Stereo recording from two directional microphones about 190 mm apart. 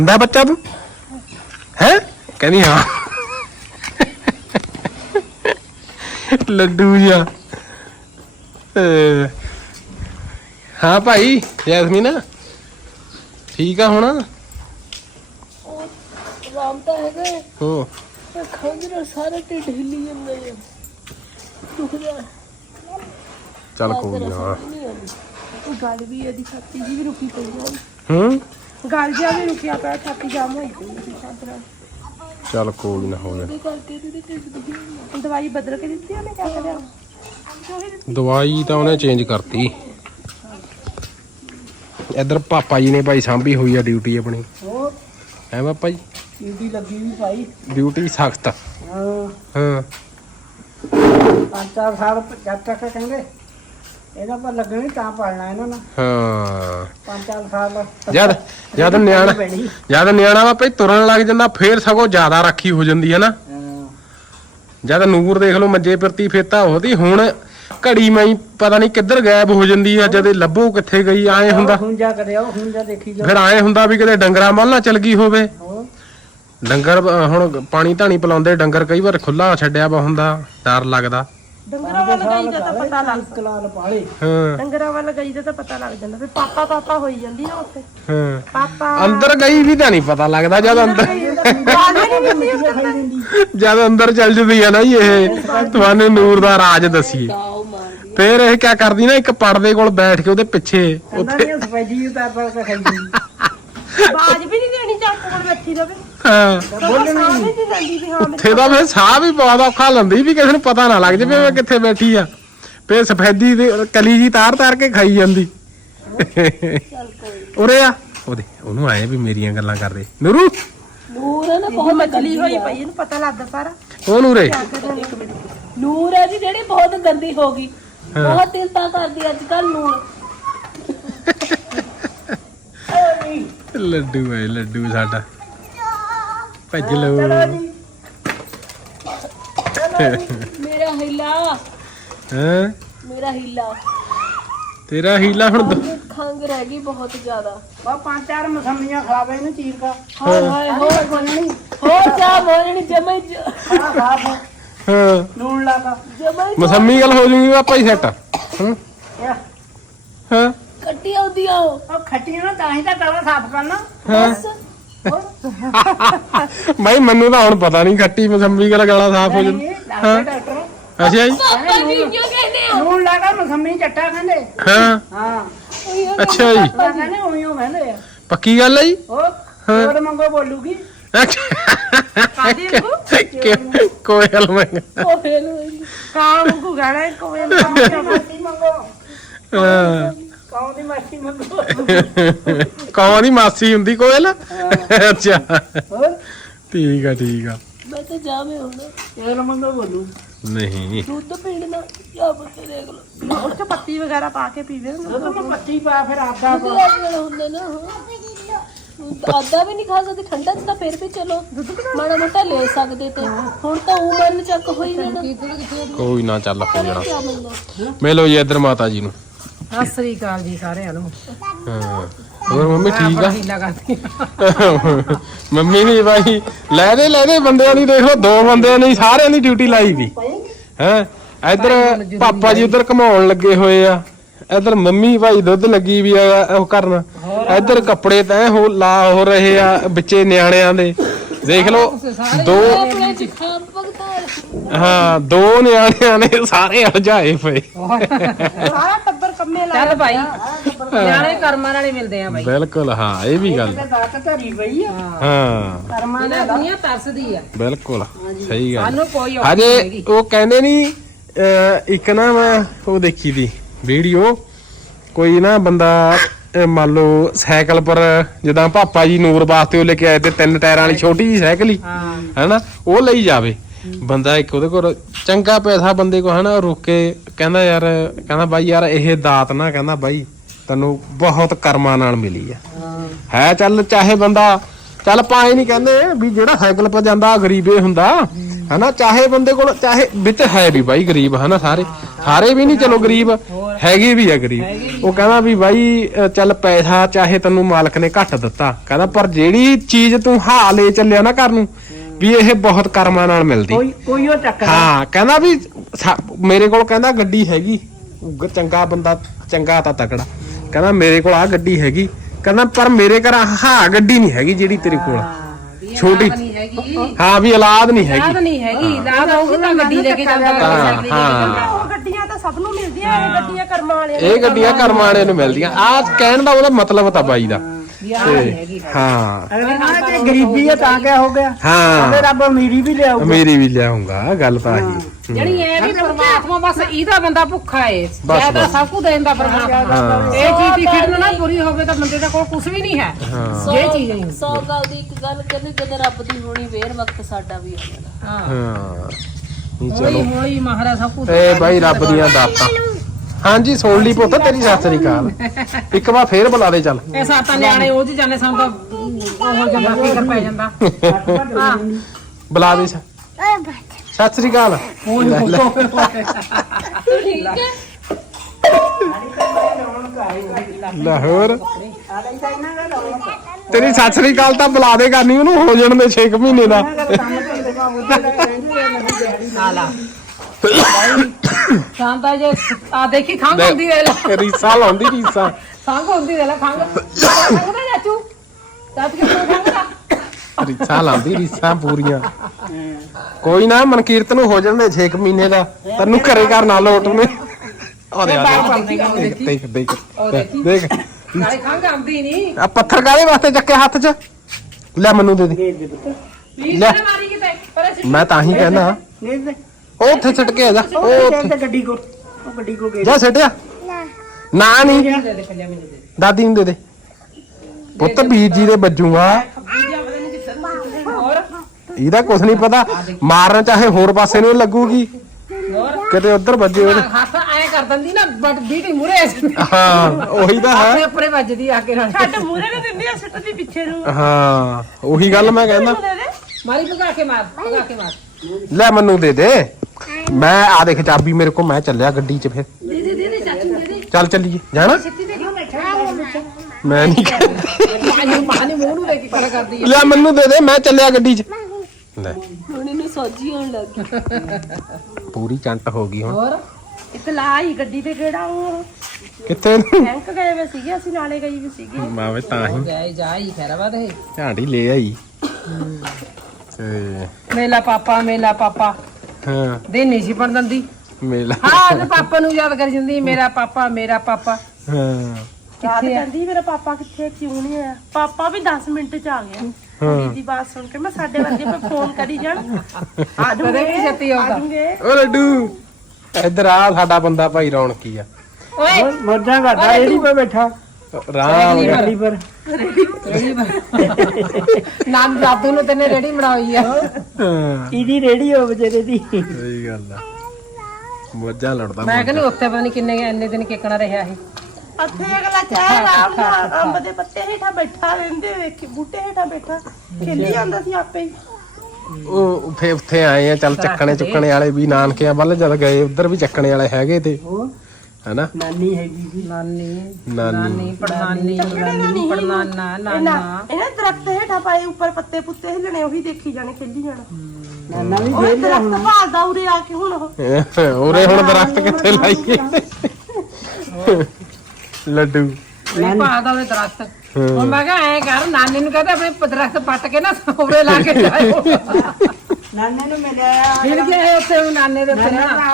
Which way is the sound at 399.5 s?
10° left (ahead or behind).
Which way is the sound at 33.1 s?
15° left (ahead or behind).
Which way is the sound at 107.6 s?
20° left (ahead or behind).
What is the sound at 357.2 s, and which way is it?
A man's voice, 35° left (ahead or behind).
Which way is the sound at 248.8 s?
25° left (ahead or behind).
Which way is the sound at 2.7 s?
5° left (ahead or behind).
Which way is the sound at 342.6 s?
Centre (ahead or behind).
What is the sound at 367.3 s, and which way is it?
A woman's voice, 50° left (ahead or behind).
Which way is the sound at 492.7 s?
55° left (ahead or behind).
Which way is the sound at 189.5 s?
5° left (ahead or behind).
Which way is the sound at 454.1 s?
55° right (ahead or behind).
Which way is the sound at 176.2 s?
5° left (ahead or behind).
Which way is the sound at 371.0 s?
15° left (ahead or behind).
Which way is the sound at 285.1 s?
5° left (ahead or behind).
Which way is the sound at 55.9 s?
5° left (ahead or behind).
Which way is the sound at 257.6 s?
10° left (ahead or behind).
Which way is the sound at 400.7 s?
20° left (ahead or behind).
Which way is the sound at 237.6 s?
5° left (ahead or behind).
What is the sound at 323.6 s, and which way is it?
A man's voice, 5° left (ahead or behind).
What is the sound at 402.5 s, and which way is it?
A man's voice, 10° left (ahead or behind).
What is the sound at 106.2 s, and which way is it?
A man's voice, 5° left (ahead or behind).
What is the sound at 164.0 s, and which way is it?
A woman's voice, 10° left (ahead or behind).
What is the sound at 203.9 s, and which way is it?
Speech, 5° right (ahead or behind).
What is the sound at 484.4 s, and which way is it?
Speech, 45° left (ahead or behind).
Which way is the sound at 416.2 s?
10° left (ahead or behind).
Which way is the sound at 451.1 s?
35° left (ahead or behind).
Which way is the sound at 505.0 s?
25° left (ahead or behind).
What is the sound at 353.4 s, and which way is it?
A woman's voice, 5° left (ahead or behind).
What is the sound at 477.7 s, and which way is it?
A man's voice, 5° left (ahead or behind).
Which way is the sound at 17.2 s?
10° left (ahead or behind).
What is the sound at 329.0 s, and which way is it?
A man's voice, 15° left (ahead or behind).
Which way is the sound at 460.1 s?
Centre (ahead or behind).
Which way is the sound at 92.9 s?
5° left (ahead or behind).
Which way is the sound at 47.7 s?
10° left (ahead or behind).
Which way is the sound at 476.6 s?
20° left (ahead or behind).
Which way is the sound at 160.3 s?
10° left (ahead or behind).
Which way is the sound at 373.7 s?
10° left (ahead or behind).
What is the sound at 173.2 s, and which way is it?
Speech, centre (ahead or behind).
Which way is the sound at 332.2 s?
15° left (ahead or behind).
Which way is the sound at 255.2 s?
10° left (ahead or behind).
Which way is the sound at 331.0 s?
15° left (ahead or behind).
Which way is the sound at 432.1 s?
5° left (ahead or behind).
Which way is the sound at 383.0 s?
Centre (ahead or behind).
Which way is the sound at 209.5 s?
15° left (ahead or behind).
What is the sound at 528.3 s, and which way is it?
Speech, 15° left (ahead or behind).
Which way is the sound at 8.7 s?
5° right (ahead or behind).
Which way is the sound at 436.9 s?
55° right (ahead or behind).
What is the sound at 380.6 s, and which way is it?
Throat clearing, 10° left (ahead or behind).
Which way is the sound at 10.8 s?
10° left (ahead or behind).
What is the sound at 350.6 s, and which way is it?
Speech, 5° right (ahead or behind).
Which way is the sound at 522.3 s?
Centre (ahead or behind).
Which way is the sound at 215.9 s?
Centre (ahead or behind).